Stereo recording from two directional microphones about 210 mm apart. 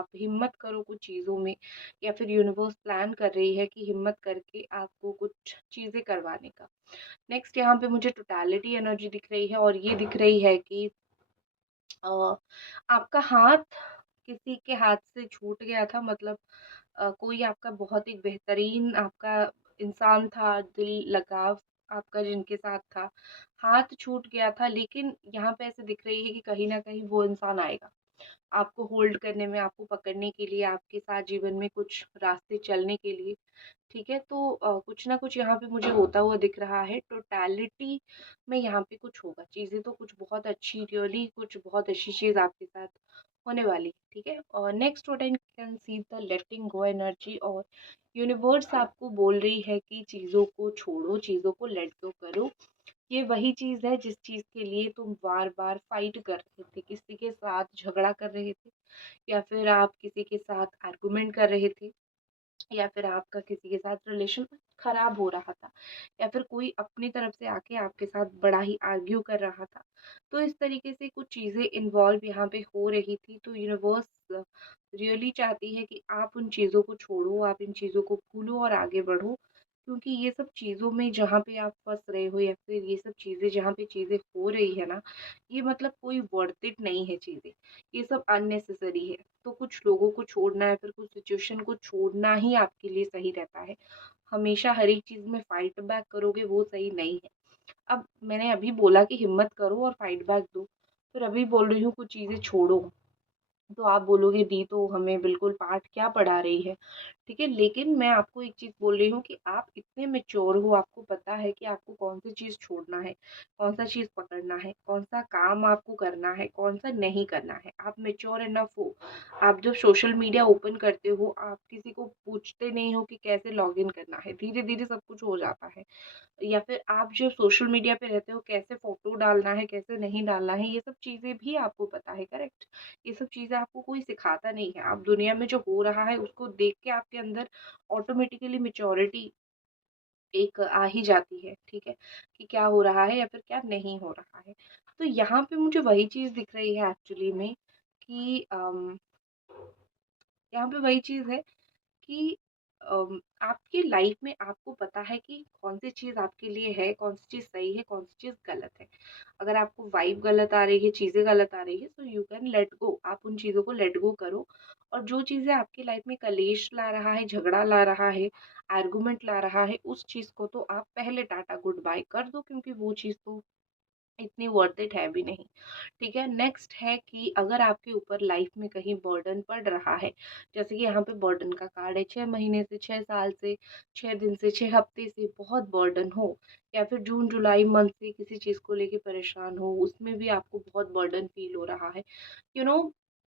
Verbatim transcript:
आप हिम्मत करो कुछ चीज़ों में, या फिर यूनिवर्स प्लान कर रही है कि हिम्मत करके आपको कुछ चीज़ें करवाने का। नेक्स्ट यहाँ पे मुझे टोटलिटी एनर्जी दिख रही है, और ये दिख रही है कि आ, आपका हाथ किसी के हाथ से छूट गया था, मतलब आ, कोई आपका बहुत ही बेहतरीन आपका इंसान था, दिल लगाव आपका जिनके साथ था, हाथ छूट गया था, लेकिन यहाँ पे ऐसे दिख रही है कि कहीं ना कहीं वो इंसान आएगा आपको होल्ड करने में, आपको पकड़ने के लिए, आपके साथ जीवन में कुछ रास्ते चलने के लिए। ठीक है, तो आ, कुछ ना कुछ यहाँ पे मुझे होता हुआ दिख रहा है। टोटलिटी में यहाँ पे कुछ होगा, चीज़ें तो कुछ बहुत अच्छी, रियली कुछ बहुत अच्छी चीज़ आपके साथ होने वाली। ठीक है, और next what I can see the letting go energy, और यूनिवर्स आपको बोल रही है कि चीज़ों को छोड़ो, चीज़ों को लेट गो करो। ये वही चीज़ है जिस चीज़ के लिए तुम बार बार फाइट कर रहे थे, किसी के साथ झगड़ा कर रहे थे, या फिर आप किसी के साथ आर्गुमेंट कर रहे थे, या फिर आपका किसी के साथ रिलेशन खराब हो रहा था, या फिर कोई अपनी तरफ से आके आपके साथ बड़ा ही आर्ग्यू कर रहा था। तो इस तरीके से कुछ चीज़ें इन्वॉल्व यहाँ पे हो रही थी। तो यूनिवर्स रियली चाहती है कि आप उन चीज़ों को छोड़ो, आप इन चीज़ों को भूलो और आगे बढ़ो, क्योंकि ये सब चीज़ों में जहाँ पे आप फंस रहे हो, या फिर ये सब चीज़ें जहाँ पे चीज़ें हो रही है ना, ये मतलब कोई वर्थ इट नहीं है चीज़ें, ये सब अननेसेसरी है। तो कुछ लोगों को छोड़ना है, फिर कुछ सिचुएशन को छोड़ना ही आपके लिए सही रहता है। हमेशा हर एक चीज़ में फाइट बैक करोगे वो सही नहीं है। अब मैंने अभी बोला कि हिम्मत करो और फाइट बैक दो, फिर अभी बोल रही हूँ कुछ चीज़ें छोड़ो, तो आप बोलोगे दी तो हमें बिल्कुल पाठ क्या पढ़ा रही है। ठीक है, लेकिन मैं आपको एक चीज़ बोल रही हूँ कि आप इतने मैच्योर हो, आपको पता है कि आपको कौन सी चीज़ छोड़ना है, कौन सा चीज़ पकड़ना है, कौन सा काम आपको करना है, कौन सा नहीं करना है। आप मैच्योर इनफ हो। आप जब सोशल मीडिया ओपन करते हो, आप किसी को पूछते नहीं हो कि कैसे लॉगिन करना है, धीरे धीरे सब कुछ हो जाता है। या फिर आप जब सोशल मीडिया पे रहते हो, कैसे फ़ोटो डालना है, कैसे नहीं डालना है, ये सब चीज़ें भी आपको पता है। करेक्ट, ये सब चीज़ें आपको कोई सिखाता नहीं है। आप दुनिया में जो हो रहा है उसको देख के आपके अंदर ऑटोमेटिकली मैच्योरिटी एक आ ही जाती है। ठीक है, कि क्या हो रहा है या फिर क्या नहीं हो रहा है। तो यहाँ पे मुझे वही चीज़ दिख रही है एक्चुअली में कि यहाँ पे वही चीज़ है कि आपकी लाइफ में आपको पता है कि कौन सी चीज़ आपके लिए है, कौन सी चीज़ सही है, कौन सी चीज़ गलत है। अगर आपको वाइब गलत आ रही है, चीज़ें गलत आ रही है, तो यू कैन लेट गो। आप उन चीज़ों को लेट गो करो, और जो चीज़ें आपकी लाइफ में कलेश ला रहा है, झगड़ा ला रहा है, आर्गुमेंट ला रहा है, उस चीज़ को तो आप पहले टाटा गुड बाय कर दो, क्योंकि वो चीज़ तो इतनी वर्थ इट है भी नहीं। ठीक है, नेक्स्ट है कि अगर आपके ऊपर लाइफ में कहीं बर्डन पड़ रहा है, जैसे कि यहाँ पे बर्डन का कार्ड है, छः महीने से, छः साल से, छः दिन से, छः हफ्ते से बहुत बर्डन हो, या फिर जून जुलाई मंथ से किसी चीज़ को लेके परेशान हो, उसमें भी आपको बहुत बर्डन फील हो रहा है। You know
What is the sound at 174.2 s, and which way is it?
A woman's voice, 40° right (ahead or behind).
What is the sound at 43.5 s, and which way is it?
A woman's voice, 45° right (ahead or behind).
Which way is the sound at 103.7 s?
25° right (ahead or behind).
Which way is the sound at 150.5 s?
45° right (ahead or behind).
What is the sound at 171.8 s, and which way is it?
A woman's voice, 40° right (ahead or behind).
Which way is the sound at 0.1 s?
45° right (ahead or behind).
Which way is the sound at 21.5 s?
45° right (ahead or behind).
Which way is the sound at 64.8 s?
30° right (ahead or behind).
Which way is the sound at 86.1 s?
45° right (ahead or behind).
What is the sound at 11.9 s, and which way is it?
Speech, 45° right (ahead or behind).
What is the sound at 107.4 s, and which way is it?
A woman's voice, 35° right (ahead or behind).